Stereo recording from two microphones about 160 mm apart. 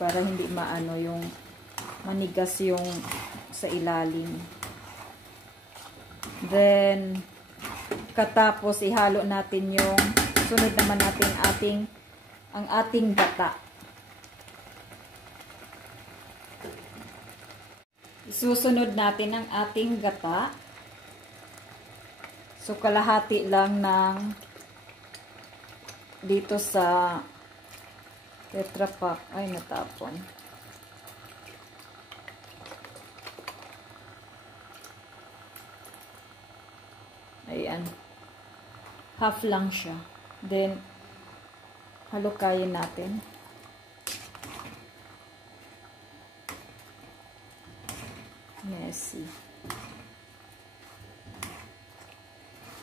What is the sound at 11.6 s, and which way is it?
Speech, 15° left (ahead or behind).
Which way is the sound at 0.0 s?
15° left (ahead or behind).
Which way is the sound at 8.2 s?
15° left (ahead or behind).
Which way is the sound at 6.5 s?
15° left (ahead or behind).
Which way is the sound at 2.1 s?
15° left (ahead or behind).